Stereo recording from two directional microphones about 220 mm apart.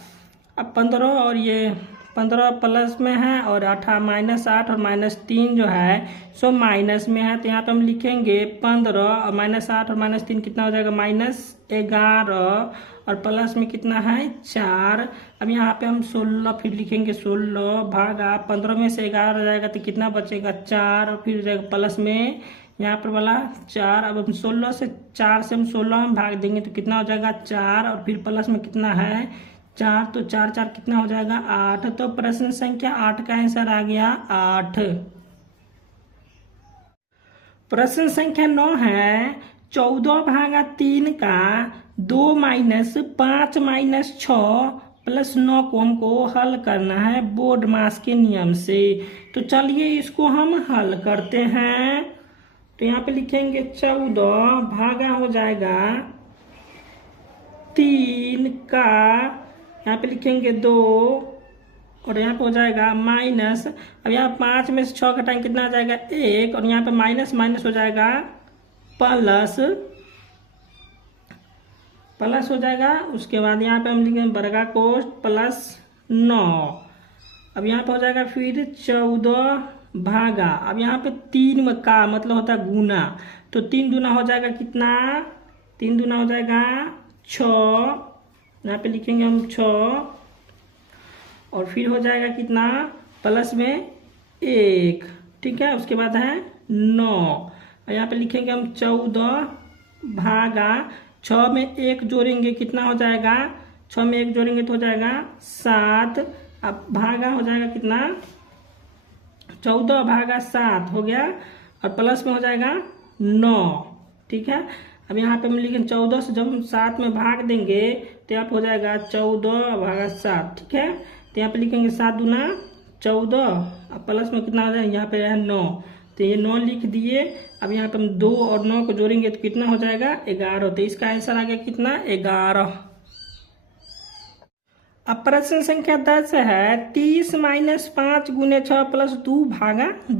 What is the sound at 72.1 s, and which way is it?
Speech, 50° right (ahead or behind).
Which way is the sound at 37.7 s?
50° right (ahead or behind).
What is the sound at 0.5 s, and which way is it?
Speech, 45° right (ahead or behind).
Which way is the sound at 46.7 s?
50° right (ahead or behind).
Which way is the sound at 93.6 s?
50° right (ahead or behind).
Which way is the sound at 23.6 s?
45° right (ahead or behind).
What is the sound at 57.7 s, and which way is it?
Speech, 50° right (ahead or behind).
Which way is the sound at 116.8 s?
50° right (ahead or behind).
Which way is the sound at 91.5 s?
50° right (ahead or behind).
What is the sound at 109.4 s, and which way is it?
A woman's voice, 50° right (ahead or behind).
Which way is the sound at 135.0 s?
45° right (ahead or behind).